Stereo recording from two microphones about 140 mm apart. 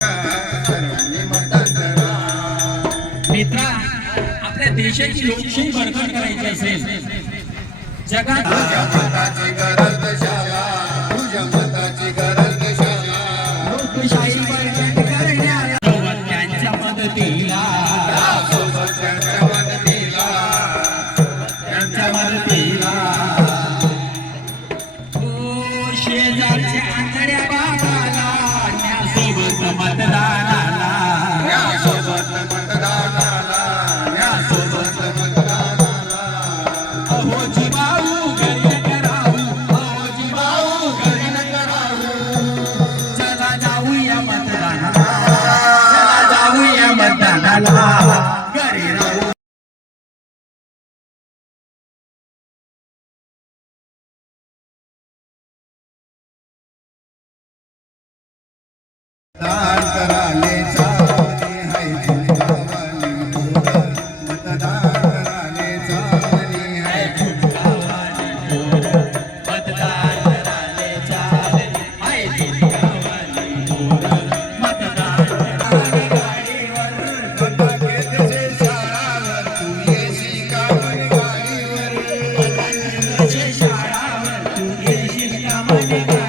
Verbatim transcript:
मित्रा, आपल्या देशाची लोकशाही बळकट करायची असेल, जगात तुझ्या मताची गरज शाला, तुझ्या मताची गरज शाला, लोकशाही बळकट करण्याला त्यांच्या मदतीला, त्यांच्या मदतीला, त्यांच्या मदतीला ओ शेजारच्या आंधळ्या बाबाला न्यासोबत मतदानाला, न्यासोबत मतदानाला, न्यासोबत मतदानाला अहो जीवाऊ घरी करावू, अहो जीवाऊ घरी करावू, चला जाऊया मतदानाला, चला जाऊया मतदानाला. मतदान कराले चालले हाय झुंजावाली पोर, मतदान कराले चालले हाय झुंजावाली पोर, मतदान कराले चालले हाय झुंजावाली पोर, मतदान कराले गाडीवर फटाके देशे शाळावर, तू येशील का मन गाडीवर, फटाके देशे शाळावर, तू येशील का मन गाडीवर.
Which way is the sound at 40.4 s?
40° right (ahead or behind).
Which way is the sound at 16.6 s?
25° right (ahead or behind).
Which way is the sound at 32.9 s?
15° right (ahead or behind).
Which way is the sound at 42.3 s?
30° right (ahead or behind).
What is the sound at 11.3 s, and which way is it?
Music, 30° right (ahead or behind).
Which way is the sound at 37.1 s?
25° right (ahead or behind).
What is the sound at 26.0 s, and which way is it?
Music, 55° right (ahead or behind).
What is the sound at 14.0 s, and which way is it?
Music, 25° right (ahead or behind).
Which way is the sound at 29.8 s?
5° left (ahead or behind).